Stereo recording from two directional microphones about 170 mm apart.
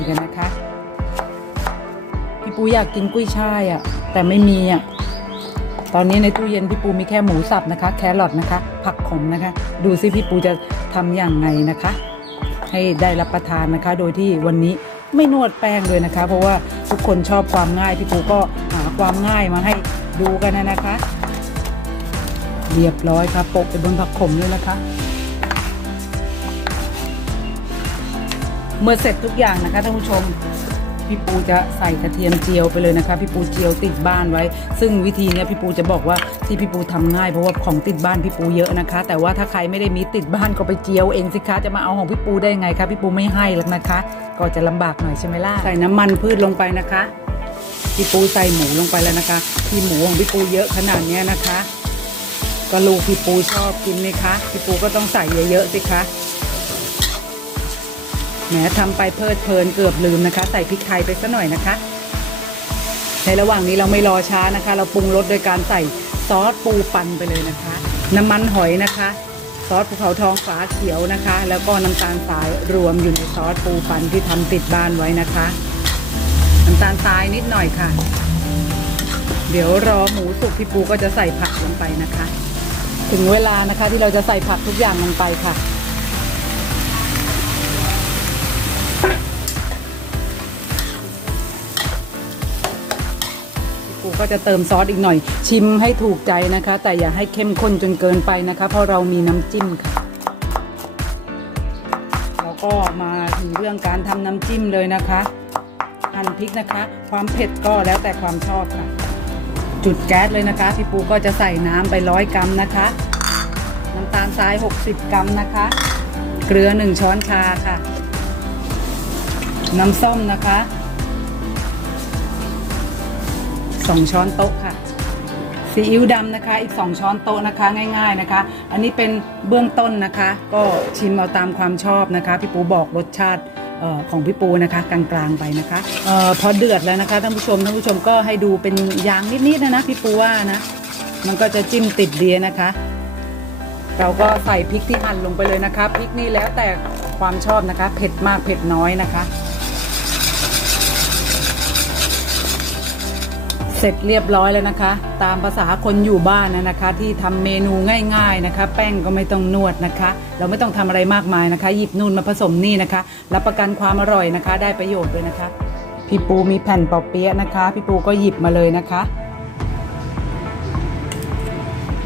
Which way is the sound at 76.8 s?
65° right (ahead or behind).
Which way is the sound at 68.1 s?
55° right (ahead or behind).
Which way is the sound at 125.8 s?
45° right (ahead or behind).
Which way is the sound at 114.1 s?
50° right (ahead or behind).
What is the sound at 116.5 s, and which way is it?
Speech, 50° right (ahead or behind).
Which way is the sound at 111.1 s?
55° right (ahead or behind).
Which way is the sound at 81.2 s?
55° right (ahead or behind).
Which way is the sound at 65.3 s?
45° right (ahead or behind).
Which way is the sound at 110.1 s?
40° right (ahead or behind).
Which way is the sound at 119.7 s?
45° right (ahead or behind).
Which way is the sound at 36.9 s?
35° left (ahead or behind).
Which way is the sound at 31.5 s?
30° left (ahead or behind).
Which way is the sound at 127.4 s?
30° right (ahead or behind).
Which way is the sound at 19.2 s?
35° left (ahead or behind).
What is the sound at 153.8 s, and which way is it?
A woman's voice, 30° right (ahead or behind).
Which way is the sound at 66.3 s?
40° right (ahead or behind).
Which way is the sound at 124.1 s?
55° right (ahead or behind).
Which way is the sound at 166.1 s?
20° left (ahead or behind).